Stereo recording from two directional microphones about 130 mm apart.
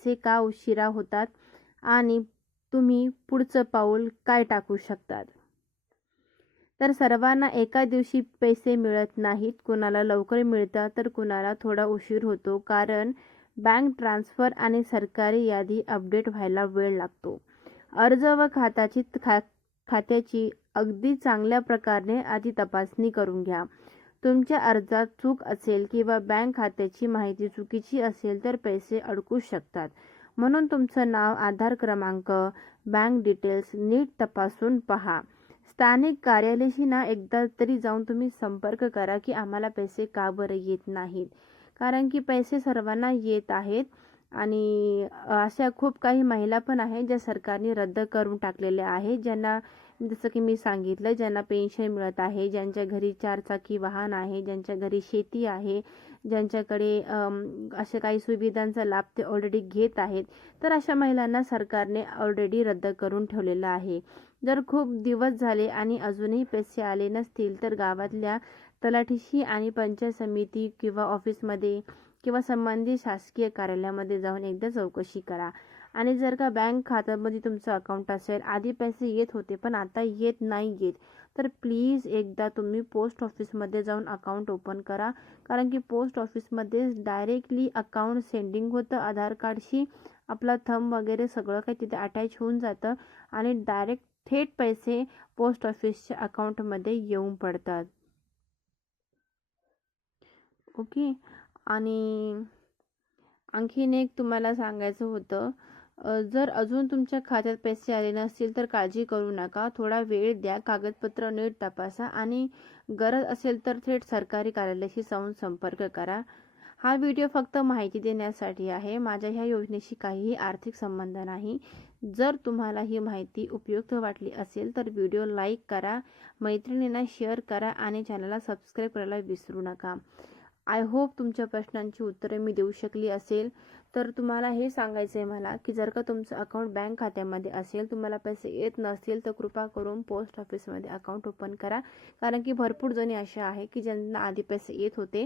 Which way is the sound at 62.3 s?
30° left (ahead or behind).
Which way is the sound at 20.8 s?
30° left (ahead or behind).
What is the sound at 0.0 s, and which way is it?
A woman's voice, 30° left (ahead or behind).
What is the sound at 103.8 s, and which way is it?
A woman's voice, 35° left (ahead or behind).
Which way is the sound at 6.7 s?
30° left (ahead or behind).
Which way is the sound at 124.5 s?
35° left (ahead or behind).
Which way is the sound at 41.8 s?
35° left (ahead or behind).